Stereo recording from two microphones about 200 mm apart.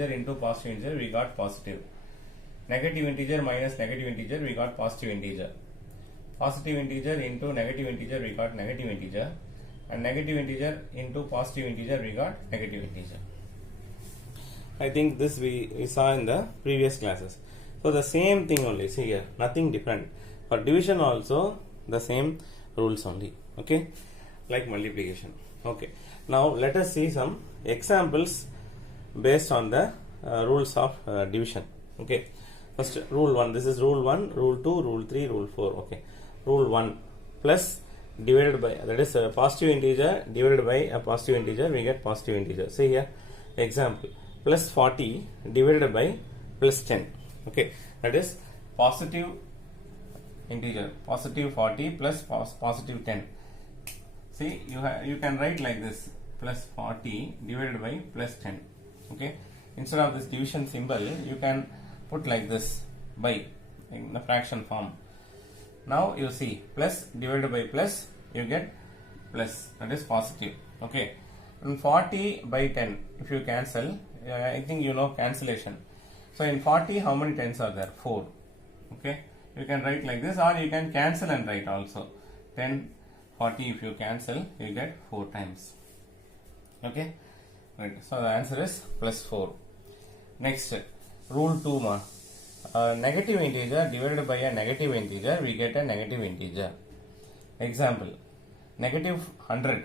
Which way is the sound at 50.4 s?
20° left (ahead or behind).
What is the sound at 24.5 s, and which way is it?
Speech, 45° left (ahead or behind).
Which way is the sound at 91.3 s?
25° left (ahead or behind).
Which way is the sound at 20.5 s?
30° left (ahead or behind).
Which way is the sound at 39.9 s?
25° left (ahead or behind).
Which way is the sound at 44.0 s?
25° left (ahead or behind).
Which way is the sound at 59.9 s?
30° left (ahead or behind).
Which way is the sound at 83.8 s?
30° left (ahead or behind).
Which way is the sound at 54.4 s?
15° left (ahead or behind).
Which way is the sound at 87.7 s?
35° left (ahead or behind).